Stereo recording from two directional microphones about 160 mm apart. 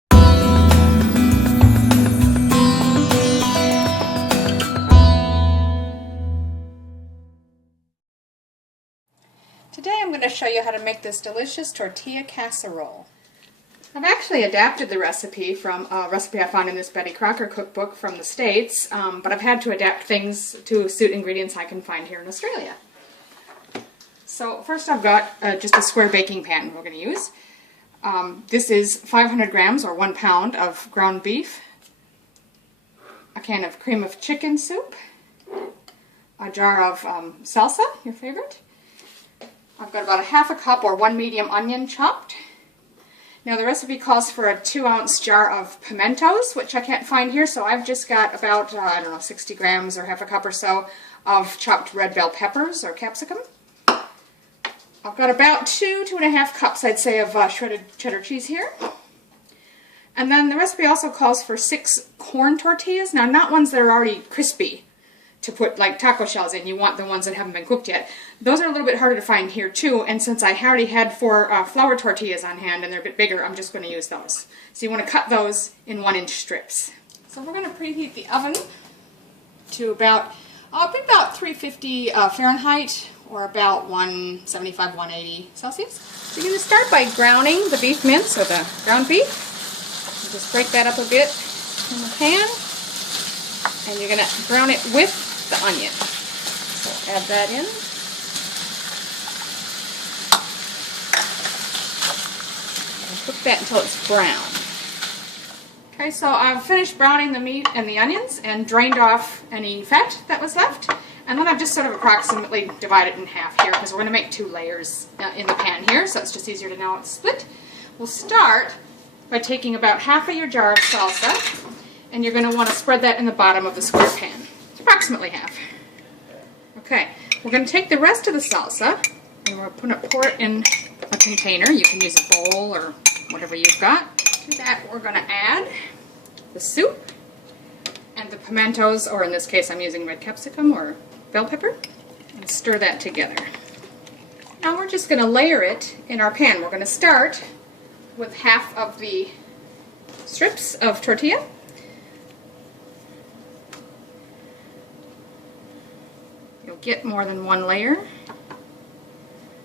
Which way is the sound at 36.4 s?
45° left (ahead or behind).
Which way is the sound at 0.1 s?
Centre (ahead or behind).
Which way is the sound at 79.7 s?
45° left (ahead or behind).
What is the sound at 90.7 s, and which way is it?
A woman's voice, 45° left (ahead or behind).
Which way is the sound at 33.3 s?
40° left (ahead or behind).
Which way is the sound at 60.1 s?
50° left (ahead or behind).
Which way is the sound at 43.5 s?
45° left (ahead or behind).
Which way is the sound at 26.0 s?
50° left (ahead or behind).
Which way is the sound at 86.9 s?
50° left (ahead or behind).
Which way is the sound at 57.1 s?
50° left (ahead or behind).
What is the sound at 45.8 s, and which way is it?
Speech, 50° left (ahead or behind).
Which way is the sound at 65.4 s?
45° left (ahead or behind).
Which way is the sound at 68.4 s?
50° left (ahead or behind).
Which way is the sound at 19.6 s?
55° left (ahead or behind).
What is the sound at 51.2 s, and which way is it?
Speech, 45° left (ahead or behind).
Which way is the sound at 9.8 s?
45° left (ahead or behind).